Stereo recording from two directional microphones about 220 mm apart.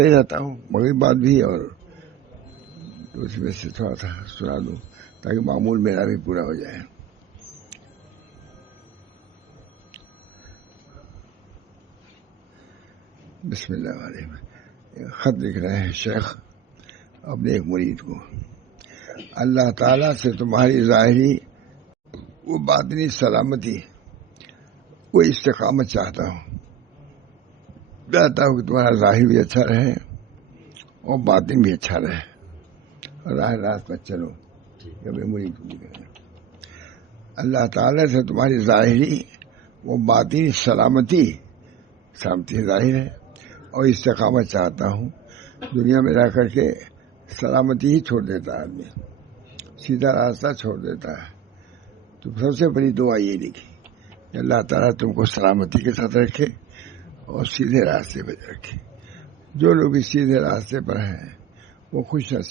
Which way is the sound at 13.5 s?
50° right (ahead or behind).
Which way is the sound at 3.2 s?
50° right (ahead or behind).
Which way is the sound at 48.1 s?
65° right (ahead or behind).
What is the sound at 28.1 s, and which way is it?
A man's voice, 50° right (ahead or behind).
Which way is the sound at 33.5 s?
65° right (ahead or behind).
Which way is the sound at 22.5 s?
50° right (ahead or behind).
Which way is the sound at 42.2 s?
50° right (ahead or behind).